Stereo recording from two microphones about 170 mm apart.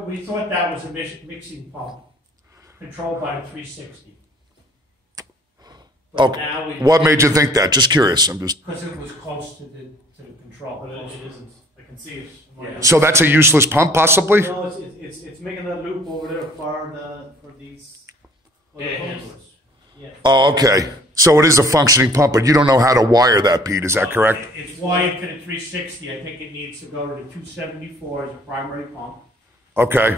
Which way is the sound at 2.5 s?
15° right (ahead or behind).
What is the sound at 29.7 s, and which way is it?
A man's voice, 15° right (ahead or behind).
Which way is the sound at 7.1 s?
15° right (ahead or behind).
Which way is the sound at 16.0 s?
Centre (ahead or behind).